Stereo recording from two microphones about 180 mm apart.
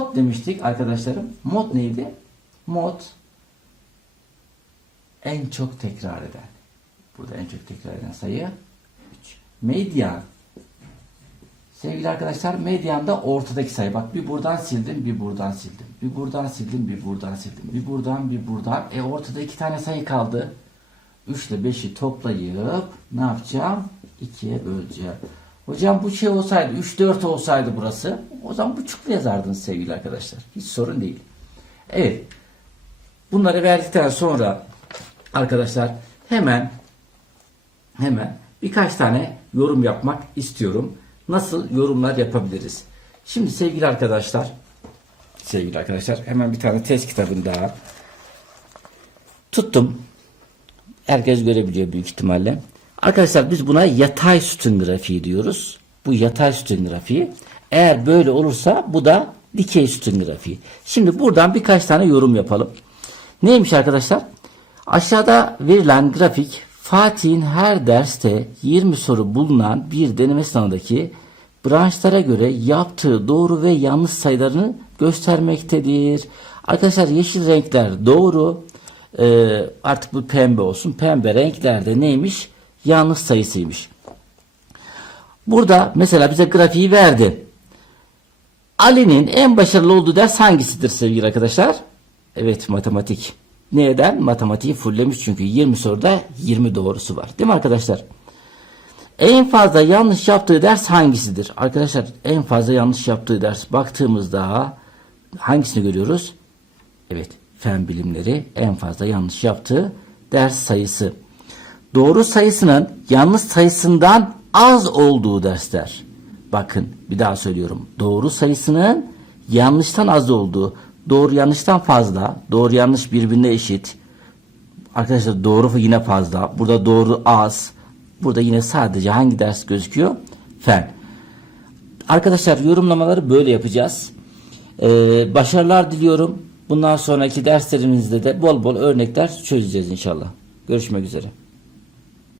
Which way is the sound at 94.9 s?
30° right (ahead or behind).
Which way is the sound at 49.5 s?
40° right (ahead or behind).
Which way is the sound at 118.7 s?
25° right (ahead or behind).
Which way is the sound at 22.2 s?
15° right (ahead or behind).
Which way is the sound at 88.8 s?
25° right (ahead or behind).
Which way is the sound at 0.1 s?
15° right (ahead or behind).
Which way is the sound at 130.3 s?
25° right (ahead or behind).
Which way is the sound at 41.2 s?
15° right (ahead or behind).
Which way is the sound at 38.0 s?
15° right (ahead or behind).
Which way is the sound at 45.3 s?
45° right (ahead or behind).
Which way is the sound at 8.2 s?
15° right (ahead or behind).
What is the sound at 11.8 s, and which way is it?
Speech, 15° right (ahead or behind).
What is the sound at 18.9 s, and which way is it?
Speech, 20° right (ahead or behind).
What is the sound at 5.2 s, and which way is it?
Speech, 15° right (ahead or behind).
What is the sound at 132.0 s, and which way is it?
Speech, 30° right (ahead or behind).